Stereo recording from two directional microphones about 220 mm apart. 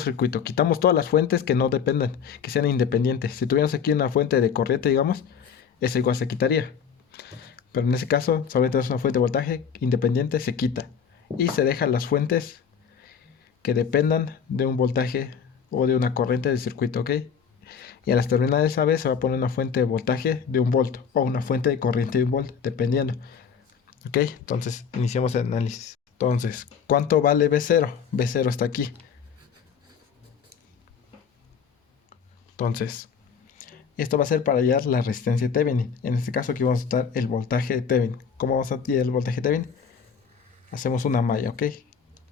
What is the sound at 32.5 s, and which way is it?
Speech, 40° left (ahead or behind).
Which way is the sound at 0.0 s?
45° left (ahead or behind).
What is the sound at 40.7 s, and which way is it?
Speech, 40° left (ahead or behind).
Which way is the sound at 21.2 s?
40° left (ahead or behind).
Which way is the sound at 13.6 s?
45° left (ahead or behind).